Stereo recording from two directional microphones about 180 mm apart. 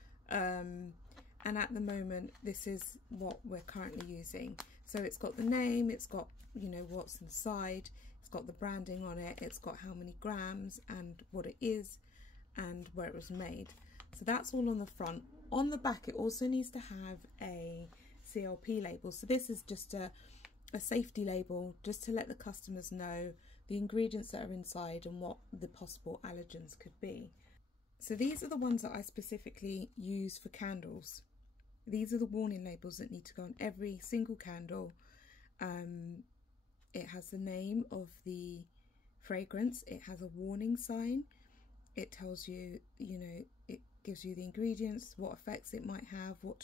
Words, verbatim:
um, and at the moment this is what we're currently using. So it's got the name, it's got, you know, what's inside, it's got the branding on it, it's got how many grams and what it is and where it was made. So that's all on the front. On the back it also needs to have a C L P label. So this is just a, a safety label, just to let the customers know the ingredients that are inside and what the possible allergens could be. So these are the ones that I specifically use for candles. These are the warning labels that need to go on every single candle. Um, it has the name of the fragrance, it has a warning sign, it tells you, you know, it gives you the ingredients, what effects it might have, what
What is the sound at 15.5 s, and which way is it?
A woman's voice, 25° left (ahead or behind).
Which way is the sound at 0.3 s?
45° left (ahead or behind).